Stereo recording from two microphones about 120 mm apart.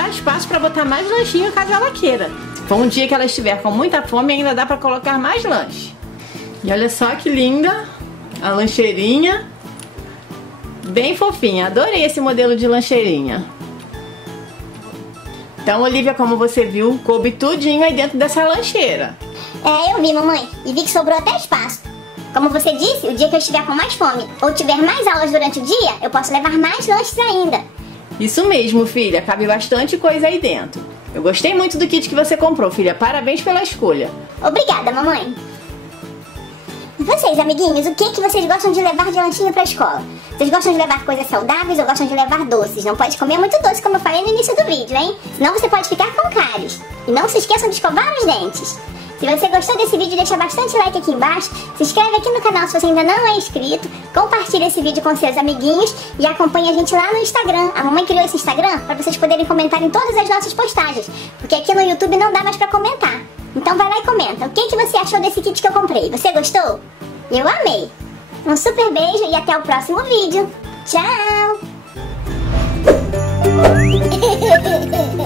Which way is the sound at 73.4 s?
Centre (ahead or behind).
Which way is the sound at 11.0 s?
50° left (ahead or behind).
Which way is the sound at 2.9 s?
45° left (ahead or behind).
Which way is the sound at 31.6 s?
35° left (ahead or behind).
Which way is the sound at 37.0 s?
30° left (ahead or behind).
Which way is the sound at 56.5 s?
30° left (ahead or behind).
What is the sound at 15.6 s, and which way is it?
Speech, 40° left (ahead or behind).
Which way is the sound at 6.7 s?
45° left (ahead or behind).